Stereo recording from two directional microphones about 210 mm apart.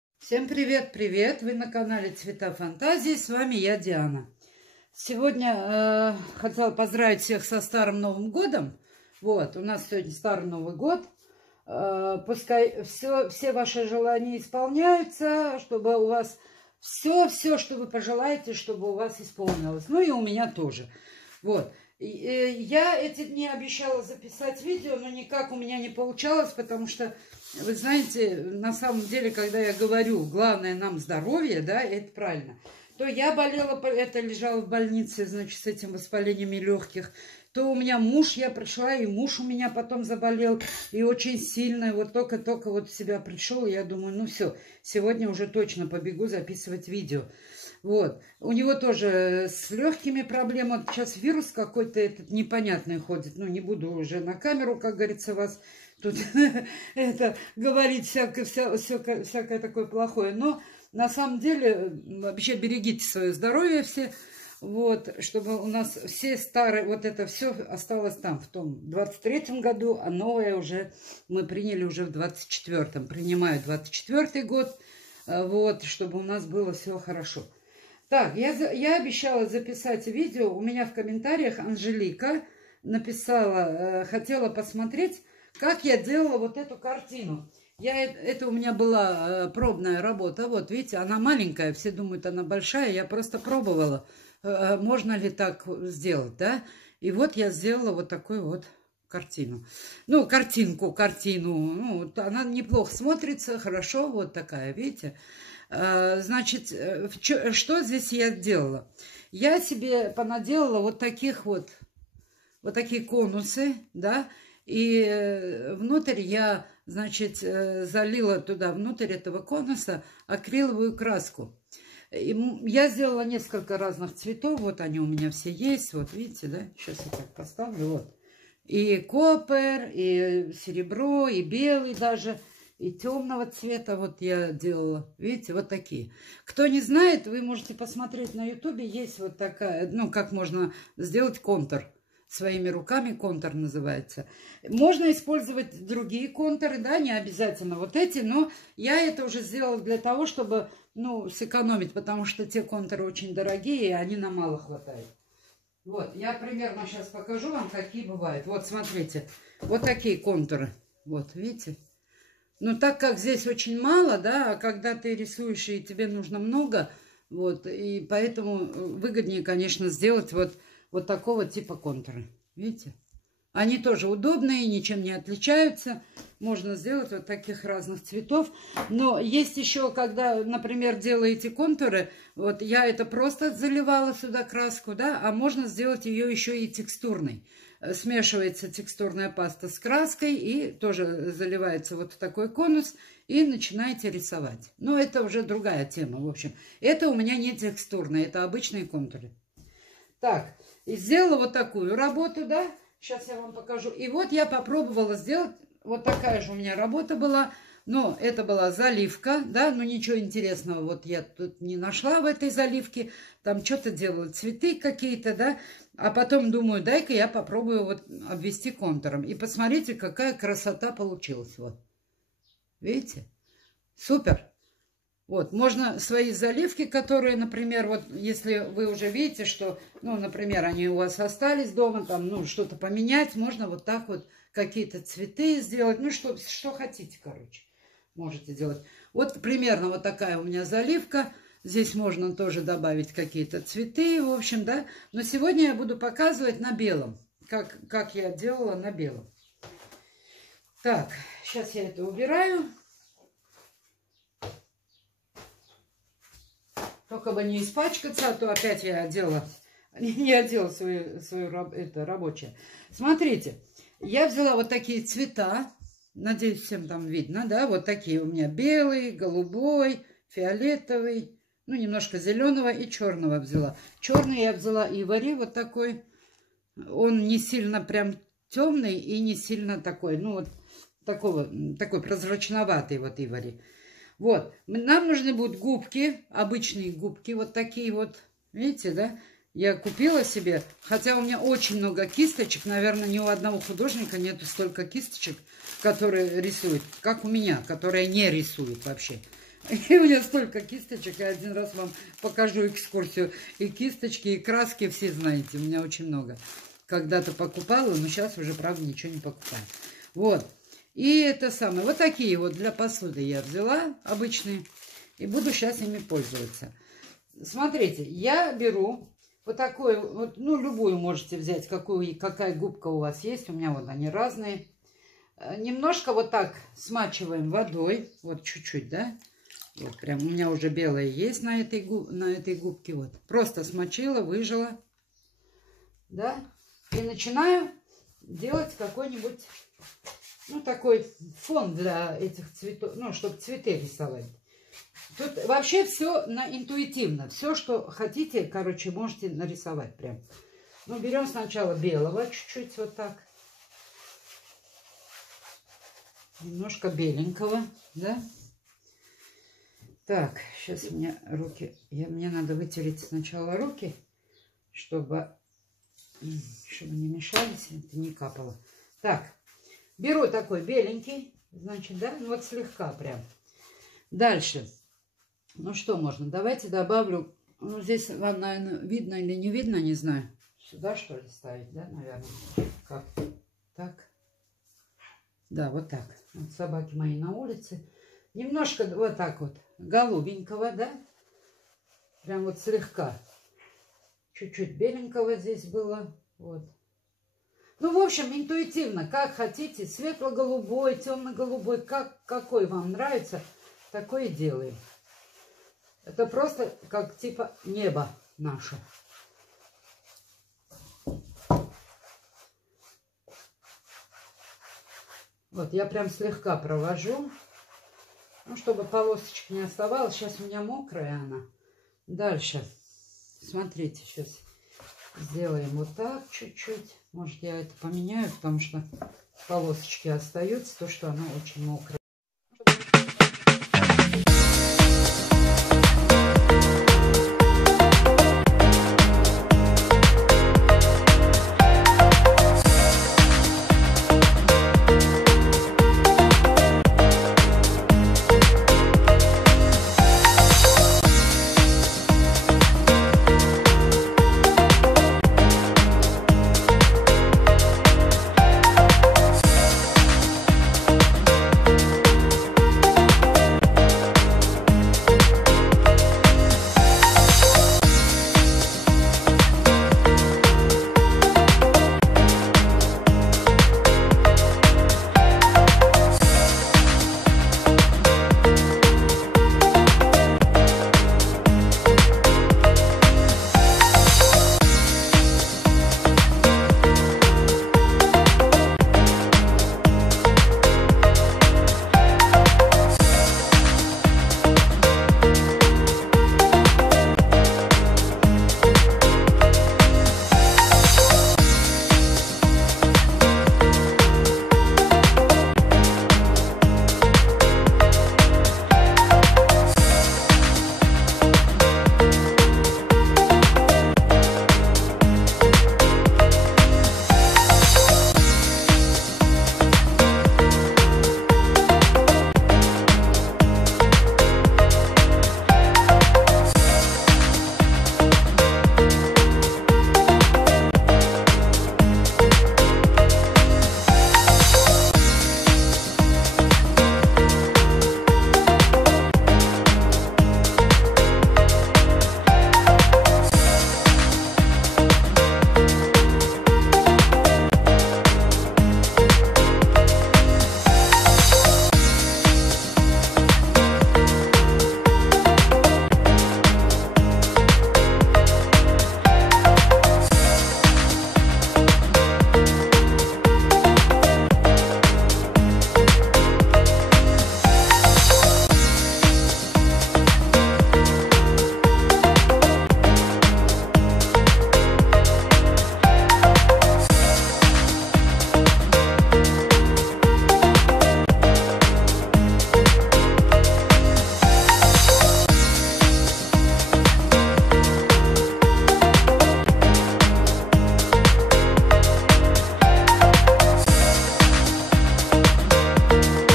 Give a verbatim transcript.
Всем привет-привет! Вы на канале Цвета Фантазии. С вами я, Диана. Сегодня э, хотела поздравить всех со Старым Новым Годом. Вот, у нас сегодня Старый Новый Год. Э, пускай все, все ваши желания исполняются, чтобы у вас все-все, что вы пожелаете, чтобы у вас исполнилось. Ну и у меня тоже. Вот. И, э, я эти дни обещала записать видео, но никак у меня не получалось, потому что... Вы знаете, на самом деле, когда я говорю, главное нам здоровье, да, это правильно, то я болела, это лежала в больнице, значит, с этим воспалениями легких, то у меня муж, я пришла, и муж у меня потом заболел, и очень сильно, вот только-только вот в себя пришел, и я думаю, ну все, сегодня уже точно побегу записывать видео. Вот, у него тоже с легкими проблемы, вот сейчас вирус какой-то этот непонятный ходит, ну не буду уже на камеру, как говорится, вас... Тут это говорить всякое, вся, всякое, всякое такое плохое. Но на самом деле вообще берегите свое здоровье все. Вот, чтобы у нас все старые, вот это все осталось там, в том двадцать третьем году, а новое уже мы приняли уже в двадцать четвёртом. Принимаю двадцать четвёртый год, вот, чтобы у нас было все хорошо. Так, я, я обещала записать видео. У меня в комментариях Анжелика написала, хотела посмотреть, как я делала вот эту картину. Я, это у меня была пробная работа. Вот, видите, она маленькая. Все думают, она большая. Я просто пробовала, можно ли так сделать, да. И вот я сделала вот такую вот картину. Ну, картинку, картину. Ну, она неплохо смотрится, хорошо. Вот такая, видите. Значит, что здесь я делала? Я себе понаделала вот таких вот, вот такие конусы, да. И внутрь я, значит, залила туда, внутрь этого конуса, акриловую краску. И я сделала несколько разных цветов. Вот они у меня все есть. Вот видите, да? Сейчас я так поставлю. Вот. И копер, и серебро, и белый даже, и темного цвета. Вот я делала. Видите, вот такие. Кто не знает, вы можете посмотреть на ютубе. Есть вот такая, ну, как можно сделать контур. Своими руками контур называется. Можно использовать другие контуры, да, не обязательно вот эти, но я это уже сделала для того, чтобы, ну, сэкономить, потому что те контуры очень дорогие, и они нам мало хватает. Вот, я примерно сейчас покажу вам, какие бывают. Вот, смотрите, вот такие контуры. Вот, видите? Но так как здесь очень мало, да, когда ты рисуешь и тебе нужно много, вот, и поэтому выгоднее, конечно, сделать вот, вот такого типа контуры. Видите? Они тоже удобные, ничем не отличаются. Можно сделать вот таких разных цветов. Но есть еще, когда, например, делаете контуры, вот я это просто заливала сюда краску, да, а можно сделать ее еще и текстурной. Смешивается текстурная паста с краской и тоже заливается вот в такой конус и начинаете рисовать. Но это уже другая тема, в общем. Это у меня не текстурная, это обычные контуры. Так, и сделала вот такую работу, да. Сейчас я вам покажу. И вот я попробовала сделать, вот такая же у меня работа была, но это была заливка, да, но ничего интересного вот я тут не нашла в этой заливке. Там что-то делала, цветы какие-то, да, а потом думаю, дай-ка я попробую вот обвести контуром. И посмотрите, какая красота получилась, вот. Видите? Супер! Вот, можно свои заливки, которые, например, вот если вы уже видите, что, ну, например, они у вас остались дома, там, ну, что-то поменять, можно вот так вот какие-то цветы сделать, ну, что, что хотите, короче, можете делать. Вот примерно вот такая у меня заливка. Здесь можно тоже добавить какие-то цветы, в общем, да. Но сегодня я буду показывать на белом, как, как я делала на белом. Так, сейчас я это убираю. Только бы не испачкаться, а то опять я одела, не одела свою, свою это, рабочее. Смотрите, я взяла вот такие цвета, надеюсь, всем там видно, да, вот такие у меня белый, голубой, фиолетовый, ну, немножко зеленого и черного взяла. Черный я взяла Ивори, вот такой, он не сильно прям темный и не сильно такой, ну, вот такого, такой прозрачноватый вот Ивори. Вот, нам нужны будут губки, обычные губки, вот такие вот, видите, да? Я купила себе, хотя у меня очень много кисточек, наверное, ни у одного художника нету столько кисточек, которые рисуют, как у меня, которые не рисуют вообще. И у меня столько кисточек, я один раз вам покажу экскурсию. И кисточки, и краски все знаете, у меня очень много. Когда-то покупала, но сейчас уже, правда, ничего не покупаю. Вот. И это самое, вот такие вот для посуды я взяла, обычные, и буду сейчас ими пользоваться. Смотрите, я беру вот такой, вот, ну, любую можете взять, какую, какая губка у вас есть. У меня вот они разные. Немножко вот так смачиваем водой. Вот чуть-чуть, да? Вот прям у меня уже белая есть на этой, на этой губке. Вот. Просто смочила, выжила. Да? И начинаю делать какой-нибудь, ну, такой фон для этих цветов, ну, чтобы цветы рисовать. Тут вообще все на интуитивно. Все, что хотите, короче, можете нарисовать прям. Ну, берем сначала белого чуть-чуть вот так. Немножко беленького, да? Так, сейчас у меня руки... Я, мне надо вытереть сначала руки, чтобы, чтобы не мешались, это не капало. Так, беру такой беленький, значит, да? Ну, вот слегка прям. Дальше. Ну, что можно? Давайте добавлю... Ну, здесь вам, наверное, видно или не видно, не знаю. Сюда, что ли, ставить, да, наверное? Как? Так. Да, вот так. Вот собаки мои на улице. Немножко вот так вот голубенького, да? Прям вот слегка. Чуть-чуть беленького здесь было. Вот. Ну, в общем, интуитивно, как хотите. Светло-голубой, темно-голубой. Как, какой вам нравится, такой и делаем. Это просто как типа небо наше. Вот, я прям слегка провожу, ну, чтобы полосочек не оставалось. Сейчас у меня мокрая она. Дальше, смотрите, сейчас сделаем вот так чуть-чуть. Может, я это поменяю, потому что полосочки остаются, то, что она очень мокрая.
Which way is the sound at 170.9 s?
30° right (ahead or behind).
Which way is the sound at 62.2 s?
50° right (ahead or behind).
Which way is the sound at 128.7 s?
55° right (ahead or behind).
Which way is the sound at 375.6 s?
30° right (ahead or behind).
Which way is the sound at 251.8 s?
40° right (ahead or behind).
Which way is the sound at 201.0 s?
50° right (ahead or behind).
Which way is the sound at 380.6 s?
30° right (ahead or behind).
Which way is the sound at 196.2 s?
40° right (ahead or behind).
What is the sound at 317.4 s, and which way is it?
Speech, 25° right (ahead or behind).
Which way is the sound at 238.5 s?
50° right (ahead or behind).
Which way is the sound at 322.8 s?
10° right (ahead or behind).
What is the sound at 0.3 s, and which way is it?
Speech, 40° right (ahead or behind).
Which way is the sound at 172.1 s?
55° right (ahead or behind).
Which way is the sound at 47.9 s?
50° right (ahead or behind).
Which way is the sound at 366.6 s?
40° right (ahead or behind).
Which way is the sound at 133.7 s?
45° right (ahead or behind).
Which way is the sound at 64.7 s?
45° right (ahead or behind).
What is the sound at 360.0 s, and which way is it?
Speech, 40° right (ahead or behind).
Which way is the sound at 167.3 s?
55° right (ahead or behind).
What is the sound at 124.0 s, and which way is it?
Speech, 35° right (ahead or behind).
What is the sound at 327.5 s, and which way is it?
Speech, 35° right (ahead or behind).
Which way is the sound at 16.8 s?
30° right (ahead or behind).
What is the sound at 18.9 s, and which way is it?
Speech, 5° right (ahead or behind).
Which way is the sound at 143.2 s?
55° right (ahead or behind).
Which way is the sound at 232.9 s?
50° right (ahead or behind).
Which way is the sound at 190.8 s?
55° right (ahead or behind).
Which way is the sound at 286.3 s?
55° right (ahead or behind).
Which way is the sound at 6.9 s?
50° right (ahead or behind).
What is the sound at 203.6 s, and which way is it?
Speech, 45° right (ahead or behind).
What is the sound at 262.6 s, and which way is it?
Speech, 40° right (ahead or behind).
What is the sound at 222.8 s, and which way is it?
Speech, 50° right (ahead or behind).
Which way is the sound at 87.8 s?
45° right (ahead or behind).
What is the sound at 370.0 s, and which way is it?
Speech, 15° right (ahead or behind).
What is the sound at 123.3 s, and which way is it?
Speech, 15° right (ahead or behind).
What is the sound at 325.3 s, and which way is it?
Speech, 5° right (ahead or behind).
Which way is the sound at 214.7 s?
55° right (ahead or behind).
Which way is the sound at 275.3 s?
45° right (ahead or behind).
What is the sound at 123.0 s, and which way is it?
A woman's voice, 30° right (ahead or behind).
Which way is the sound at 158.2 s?
55° right (ahead or behind).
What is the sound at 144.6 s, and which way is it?
Speech, 35° right (ahead or behind).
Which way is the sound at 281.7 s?
50° right (ahead or behind).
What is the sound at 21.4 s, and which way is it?
Speech, 50° right (ahead or behind).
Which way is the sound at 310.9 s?
50° right (ahead or behind).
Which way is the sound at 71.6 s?
50° right (ahead or behind).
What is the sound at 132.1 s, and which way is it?
Speech, 20° right (ahead or behind).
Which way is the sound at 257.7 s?
40° right (ahead or behind).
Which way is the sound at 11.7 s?
10° right (ahead or behind).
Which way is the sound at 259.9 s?
35° right (ahead or behind).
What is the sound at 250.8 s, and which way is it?
Speech, 55° right (ahead or behind).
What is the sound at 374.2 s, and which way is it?
Speech, 40° right (ahead or behind).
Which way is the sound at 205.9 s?
40° right (ahead or behind).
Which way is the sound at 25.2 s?
40° right (ahead or behind).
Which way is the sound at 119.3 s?
55° right (ahead or behind).